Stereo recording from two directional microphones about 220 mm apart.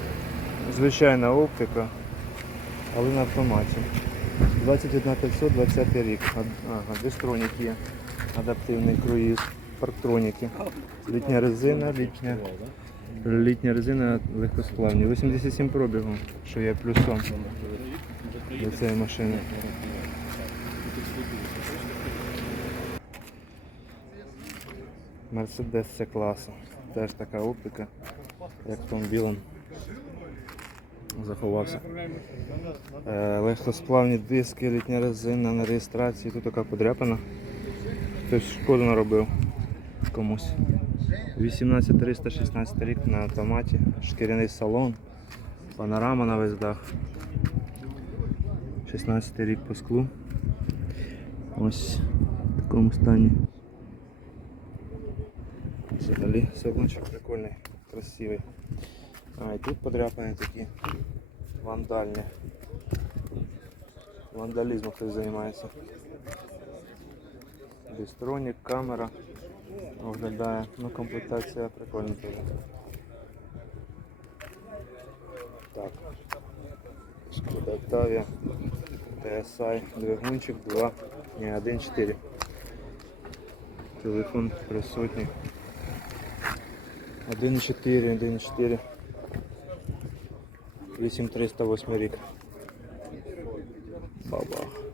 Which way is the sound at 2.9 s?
30° left (ahead or behind).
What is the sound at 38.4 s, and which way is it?
Speech, 40° left (ahead or behind).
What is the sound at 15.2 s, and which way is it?
Speech, 20° right (ahead or behind).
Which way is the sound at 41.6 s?
Centre (ahead or behind).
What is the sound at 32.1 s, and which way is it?
Speech, 15° left (ahead or behind).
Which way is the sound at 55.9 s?
Centre (ahead or behind).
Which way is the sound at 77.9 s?
15° left (ahead or behind).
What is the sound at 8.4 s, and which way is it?
Speech, 10° left (ahead or behind).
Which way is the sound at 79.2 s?
15° left (ahead or behind).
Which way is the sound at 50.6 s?
5° left (ahead or behind).